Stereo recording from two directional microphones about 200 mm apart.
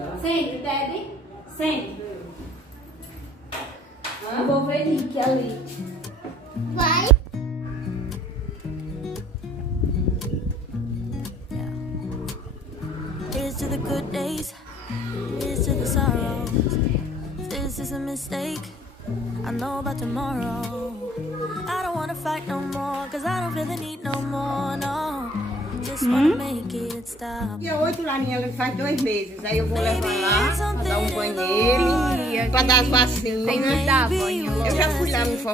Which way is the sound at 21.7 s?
Centre (ahead or behind).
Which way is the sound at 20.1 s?
Centre (ahead or behind).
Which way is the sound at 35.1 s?
20° left (ahead or behind).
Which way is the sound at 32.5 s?
20° left (ahead or behind).